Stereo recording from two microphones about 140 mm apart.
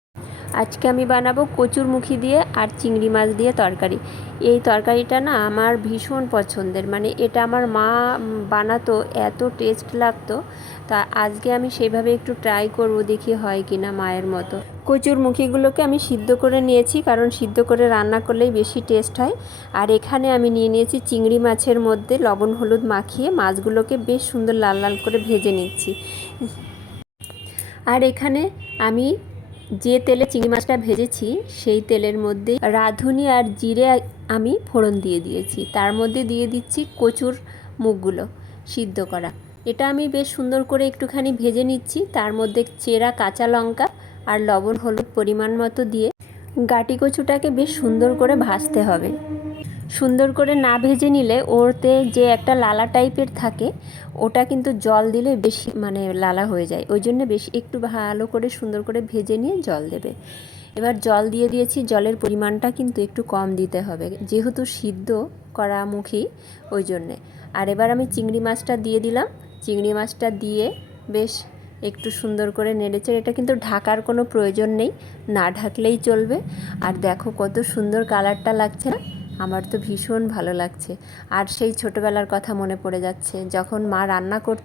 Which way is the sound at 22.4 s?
10° left (ahead or behind).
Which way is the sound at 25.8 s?
45° left (ahead or behind).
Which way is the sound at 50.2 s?
35° left (ahead or behind).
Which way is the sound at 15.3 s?
30° left (ahead or behind).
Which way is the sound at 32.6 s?
50° left (ahead or behind).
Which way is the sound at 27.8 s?
30° left (ahead or behind).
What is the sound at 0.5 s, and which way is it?
A woman's voice, 35° left (ahead or behind).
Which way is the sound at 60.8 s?
25° left (ahead or behind).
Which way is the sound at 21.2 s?
25° left (ahead or behind).